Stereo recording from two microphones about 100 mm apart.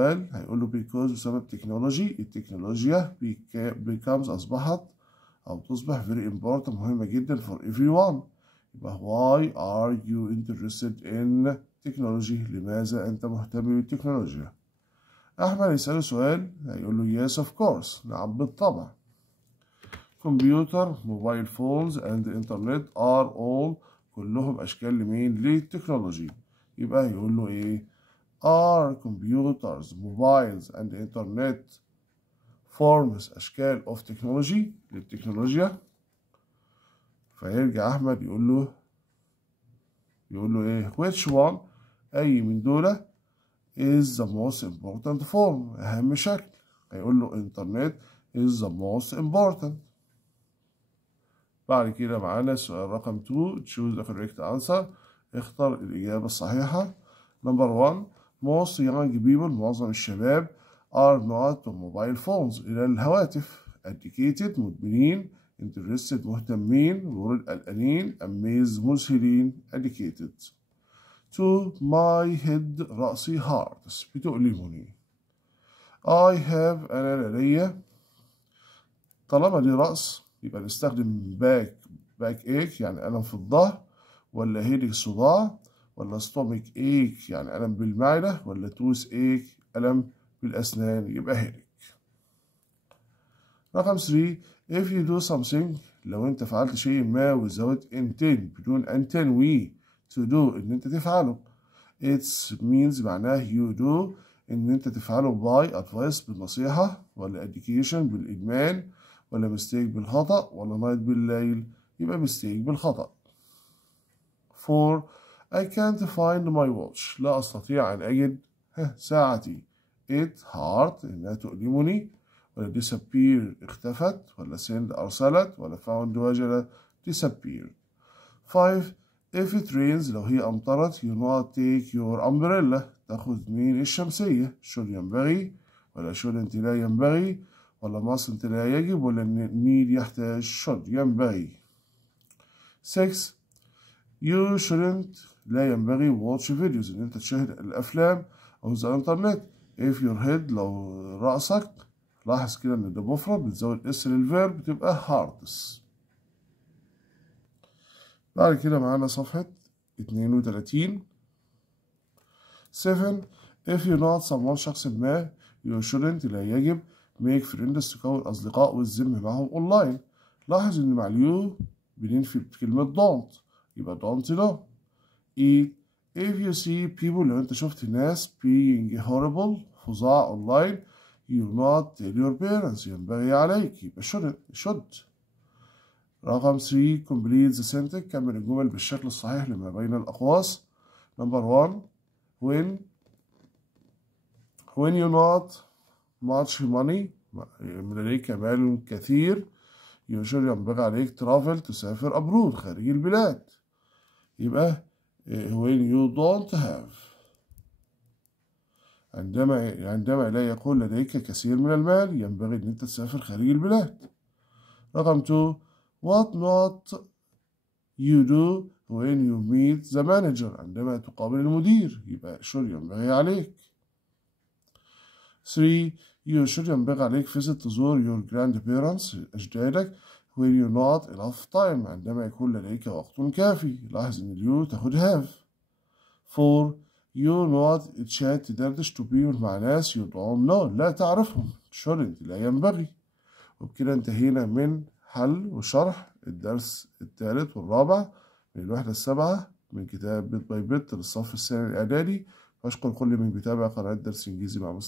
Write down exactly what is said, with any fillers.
هيقول له because بسبب تكنولوجي، التكنولوجيا becomes أصبحت أو تصبح very important مهمة جدا for everyone. يبقى why are you interested in technology؟ لماذا أنت مهتم بالتكنولوجيا؟ أحمد يسأله سؤال هيقول له yes of course، نعم بالطبع. كمبيوتر، موبايل فونز and internet are all كلهم أشكال لمين؟ للتكنولوجي. يبقى هيقول له إيه؟ are computers, mobiles and internet forms أشكال of technology للتكنولوجيا. فيرجع أحمد يقول له يقول له إيه؟ which one أي من دول is the most important form أهم شكل. هيقول له internet is the most important. بعد كده معانا السؤال رقم اتنين choose the correct answer، اختر الإجابة الصحيحة. number one most young people معظم الشباب are not on mobile phones إلى الهواتف. educated مدمنين، interested مهتمين، worried قلقانين، amazed مذهلين. educated. two my head رأسي hurts بتؤلمني. I have أنا لدي. طالما دي رأس يبقى نستخدم باك باك ايك يعني ألم في الظهر، ولا هيدك صداع، ولا ستومك ايك يعني ألم بالمعدة، ولا توث ايك ألم بالأسنان يبقى هيدك. رقم ثلاثة if you do something لو أنت فعلت شيء ما without intent بدون أن تنوي to do إن أنت تفعله. it means معناه you do إن أنت تفعله by advice بالنصيحة، ولا education بالإجمال، ولا mistake بالخطأ، ولا night بالليل يبقى mistake بالخطأ. four I can't find my watch لا أستطيع أن أجد ساعتي. it hard إنها تؤلمني، ولا disappear اختفت، ولا send أرسلت، ولا found وجدت disappear. five if it rains لو هي أمطرت you not take your umbrella تأخذ مين الشمسية. should ينبغي، ولا shouldn't لا ينبغي، ولا mustn't لا يجب، ولا need يحتاج should ينبغي. six you shouldn't لا ينبغي watch videos إن أنت تشاهد الأفلام أو the internet. if your head لو رأسك، لاحظ كده إن ده مفرد بتزود اس للفيرب بتبقى hurts. بعد كده معانا صفحة اتنين وتلاتين. seven if you not someone شخص ما you shouldn't لا يجب make friends تكون أصدقاء والذم معهم أونلاين. لاحظ إن مع اليو بننفي كلمة don't يبقى don't know. eat if you see people لو أنت شفت ناس being horrible فظاع أونلاين you not tell your parents ينبغي عليك يبقى should should. رقم ثلاثة complete the sentence كمل الجمل بالشكل الصحيح لما بين الأقواس. number one when when you not much money من لديك مال كثير you should ينبغي عليك travel تسافر abroad خارج البلاد يبقى when you don't have. عندما عندما لا يكون لديك كثير من المال ينبغي ان انت تسافر خارج البلاد. رقم اثنين what not you do when you meet the manager عندما تقابل المدير يبقى should ينبغي عليك. ثلاثة you should ينبغي عليك visit تزور your grandparents أجدادك when you not enough time عندما يكون لديك وقت كافي. لاحظ إن اليو تاخد have. four you not chat تدردش to people مع ناس you don't know لا تعرفهم shouldn't لا ينبغي. وبكده انتهينا من حل وشرح الدرس الثالث والرابع من الوحدة السابعة من كتاب بيت باي بيت للصف الثاني الإعدادي. أشكر كل من بيتابع قناة درس إنجليزي مع مستر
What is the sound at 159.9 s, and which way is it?
Speech, 50° left (ahead or behind).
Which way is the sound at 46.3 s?
35° left (ahead or behind).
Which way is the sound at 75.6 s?
35° left (ahead or behind).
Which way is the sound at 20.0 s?
15° left (ahead or behind).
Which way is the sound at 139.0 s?
30° left (ahead or behind).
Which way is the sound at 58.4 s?
40° left (ahead or behind).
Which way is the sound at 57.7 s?
20° left (ahead or behind).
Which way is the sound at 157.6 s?
50° left (ahead or behind).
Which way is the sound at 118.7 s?
35° left (ahead or behind).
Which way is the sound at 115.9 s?
35° left (ahead or behind).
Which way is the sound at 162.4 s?
35° left (ahead or behind).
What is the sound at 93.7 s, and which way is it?
Speech, 40° left (ahead or behind).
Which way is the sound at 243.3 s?
40° left (ahead or behind).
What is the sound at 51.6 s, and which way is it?
Speech, 20° left (ahead or behind).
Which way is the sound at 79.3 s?
45° left (ahead or behind).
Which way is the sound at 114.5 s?
30° left (ahead or behind).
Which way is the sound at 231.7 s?
50° left (ahead or behind).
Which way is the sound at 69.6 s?
40° left (ahead or behind).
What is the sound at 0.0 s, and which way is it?
Speech, 35° left (ahead or behind).